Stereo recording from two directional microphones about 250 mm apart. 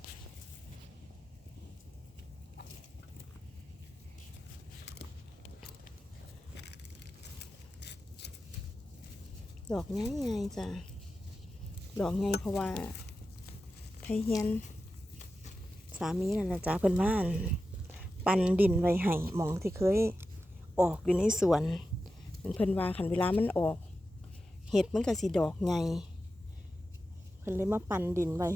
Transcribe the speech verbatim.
ดอกง่ายๆจ้ะดอกง่ายเพราะว่าไทเฮียนสามีนั่นแหละจ้ะเพิ่นว่าปันดินไว้ให้หมองที่เคยออกอยู่ในสวนเพิ่นว่าคันเวลามันออกเห็ดมันก็สิดอกใหญ่เพิ่นเลยมาปันดินไว้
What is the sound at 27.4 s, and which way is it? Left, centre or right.
A woman's voice, centre.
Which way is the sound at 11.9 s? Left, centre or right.
Centre.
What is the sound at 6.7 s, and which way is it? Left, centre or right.
Crushing, left.